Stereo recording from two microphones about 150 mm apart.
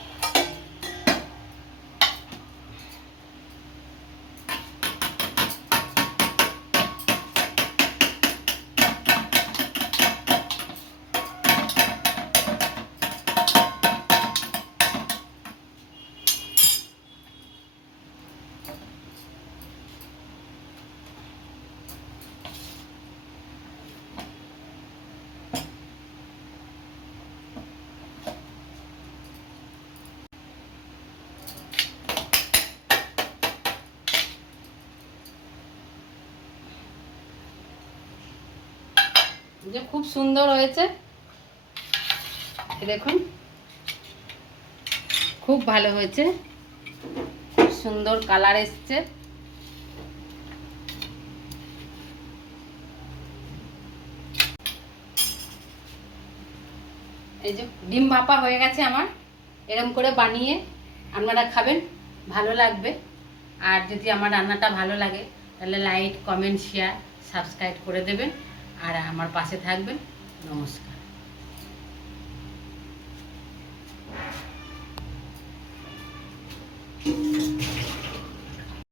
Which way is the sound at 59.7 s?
30° right (ahead or behind).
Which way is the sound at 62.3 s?
25° right (ahead or behind).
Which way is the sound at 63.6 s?
10° right (ahead or behind).